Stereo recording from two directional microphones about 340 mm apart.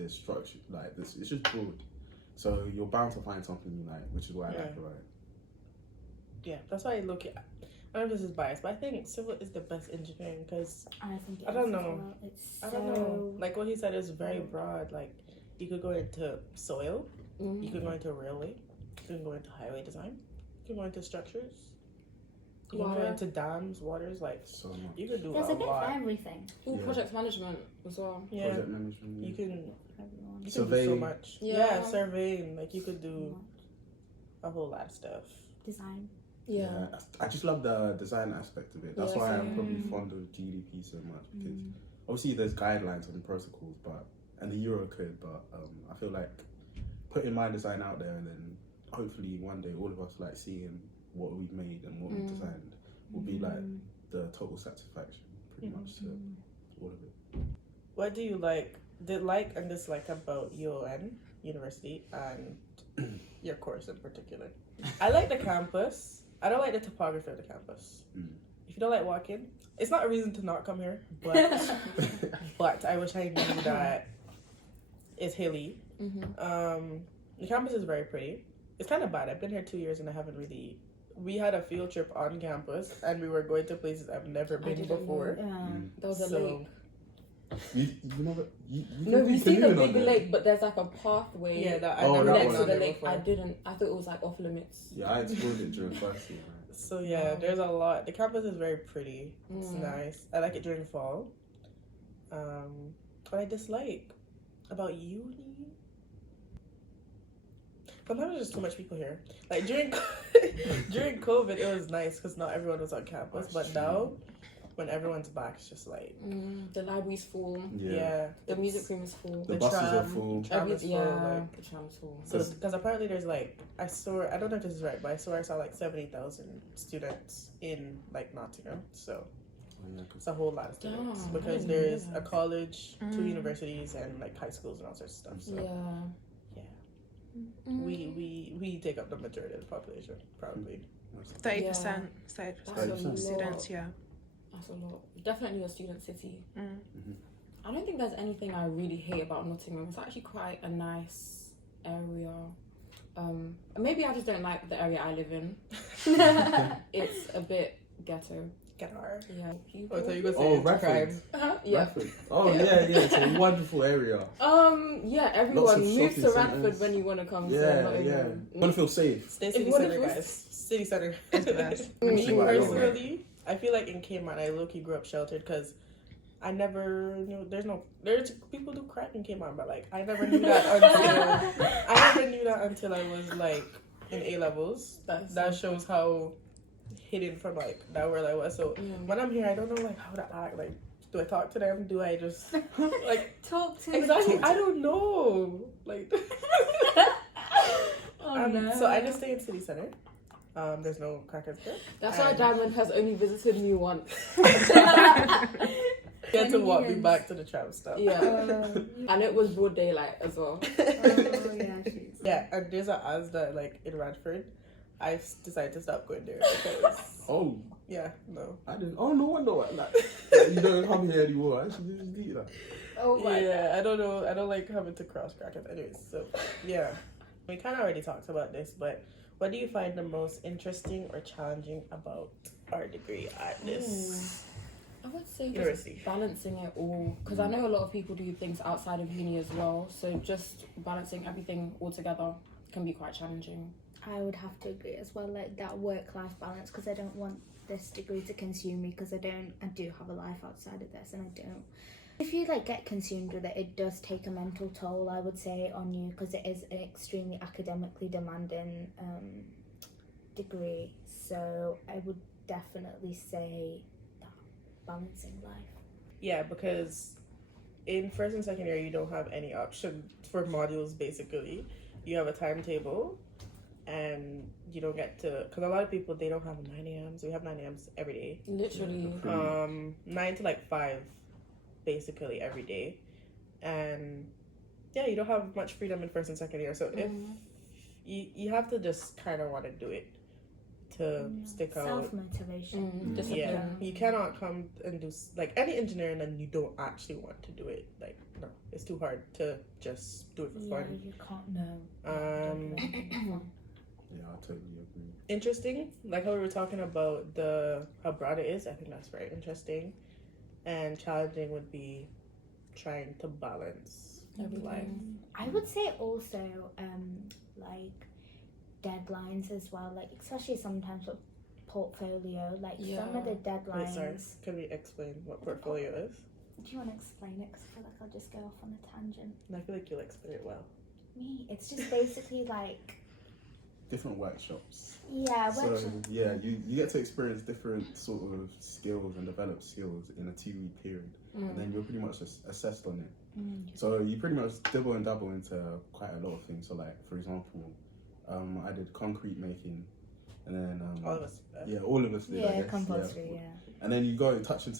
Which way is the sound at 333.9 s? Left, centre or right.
Centre.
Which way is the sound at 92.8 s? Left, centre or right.
Centre.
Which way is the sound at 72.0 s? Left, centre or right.
Centre.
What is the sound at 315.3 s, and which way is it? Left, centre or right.
A woman's voice, centre.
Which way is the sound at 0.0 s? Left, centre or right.
Centre.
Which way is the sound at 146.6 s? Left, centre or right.
Centre.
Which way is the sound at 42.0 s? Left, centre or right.
Centre.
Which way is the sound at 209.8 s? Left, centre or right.
Centre.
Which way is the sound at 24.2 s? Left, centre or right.
Centre.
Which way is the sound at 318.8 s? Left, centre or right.
Centre.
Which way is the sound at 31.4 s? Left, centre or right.
Centre.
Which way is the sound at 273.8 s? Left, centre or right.
Centre.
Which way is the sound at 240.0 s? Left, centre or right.
Centre.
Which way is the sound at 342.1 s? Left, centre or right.
Centre.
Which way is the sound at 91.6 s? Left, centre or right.
Centre.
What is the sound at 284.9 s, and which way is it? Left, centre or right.
Speech, centre.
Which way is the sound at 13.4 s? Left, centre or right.
Centre.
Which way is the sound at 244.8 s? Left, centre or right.
Centre.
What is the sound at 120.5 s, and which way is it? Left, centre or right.
A woman's voice, centre.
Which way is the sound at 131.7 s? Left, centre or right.
Centre.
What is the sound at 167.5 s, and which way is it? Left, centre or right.
Speech, centre.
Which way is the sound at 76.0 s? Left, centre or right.
Centre.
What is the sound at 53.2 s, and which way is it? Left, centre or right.
Speech, centre.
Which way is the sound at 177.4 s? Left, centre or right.
Centre.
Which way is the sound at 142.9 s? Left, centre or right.
Centre.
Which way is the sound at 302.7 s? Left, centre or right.
Centre.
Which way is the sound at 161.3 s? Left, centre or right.
Centre.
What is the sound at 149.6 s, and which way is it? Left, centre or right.
A woman's voice, centre.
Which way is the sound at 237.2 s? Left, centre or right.
Centre.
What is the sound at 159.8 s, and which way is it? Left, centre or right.
Speech, centre.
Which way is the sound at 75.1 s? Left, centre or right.
Centre.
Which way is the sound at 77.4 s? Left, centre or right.
Centre.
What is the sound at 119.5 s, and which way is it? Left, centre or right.
Speech, centre.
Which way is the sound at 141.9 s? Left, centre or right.
Centre.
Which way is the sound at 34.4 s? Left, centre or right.
Centre.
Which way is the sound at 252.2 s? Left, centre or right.
Centre.